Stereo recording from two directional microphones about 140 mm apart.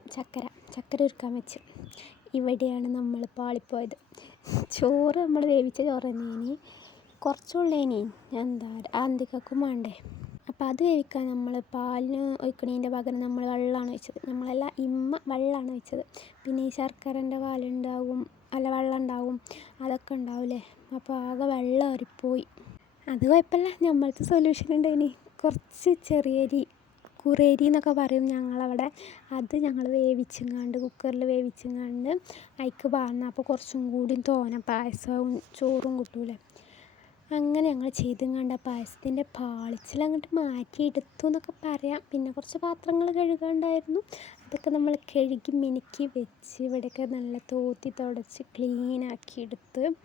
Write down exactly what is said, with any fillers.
ചക്കര ചക്കര ഉരുക്കാൻ വെച്ചു. ഇവിടെയാണ് നമ്മൾ പാളിപ്പോയത്. ചോറ് നമ്മൾ വേവിച്ച ചോറ് തന്നെയാണ്, കുറച്ചുള്ളേനി എന്താ അന്തിക്കും വേണ്ടേ. അപ്പോൾ അത് വേവിക്കാൻ നമ്മൾ പാലിന് ഒഴിക്കണതിൻ്റെ പകരം നമ്മൾ വെള്ളമാണ് ഒഴിച്ചത്. നമ്മളല്ല, ഇമ്മ വെള്ളമാണ് ഒഴിച്ചത്. പിന്നെ ഈ ശർക്കരൻ്റെ പാലുണ്ടാവും, അല്ല വെള്ളം ഉണ്ടാവും, അതൊക്കെ ഉണ്ടാവില്ലേ. അപ്പോൾ ആകെ വെള്ളം ഒരിപ്പോയി. അത് കുഴപ്പമില്ല, നമ്മൾക്ക് സൊല്യൂഷൻ ഉണ്ട്. ഇനി കുറച്ച് ചെറിയരി, കുറേരി എന്നൊക്കെ പറയും ഞങ്ങളവിടെ, അത് ഞങ്ങൾ വേവിച്ചങ്ങാണ്ട് കുക്കറിൽ വേവിച്ചങ്ങാണ്ട് അതിക്ക് പാർന്ന അപ്പോൾ കുറച്ചും കൂടി തോന പായസവും ചോറും കിട്ടൂലേ. അങ്ങനെ ഞങ്ങൾ ചെയ്തങ്ങാണ്ട് ആ പായസത്തിൻ്റെ പാളിച്ചിലങ്ങോട്ട് മാറ്റിയെടുത്തു എന്നൊക്കെ പറയാം. പിന്നെ കുറച്ച് പാത്രങ്ങൾ കഴുകാണ്ടായിരുന്നു, അതൊക്കെ നമ്മൾ കഴുകി മിനുക്കി വെച്ച് ഇവിടെയൊക്കെ നല്ല തോത്തി തുടച്ച് ക്ലീനാക്കി എടുത്ത്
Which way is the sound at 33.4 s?
45° left (ahead or behind).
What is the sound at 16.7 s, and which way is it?
A woman's voice, 45° left (ahead or behind).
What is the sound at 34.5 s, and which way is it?
Speech, 70° left (ahead or behind).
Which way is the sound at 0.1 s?
35° left (ahead or behind).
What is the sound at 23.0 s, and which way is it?
A woman's voice, 60° left (ahead or behind).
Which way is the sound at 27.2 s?
65° left (ahead or behind).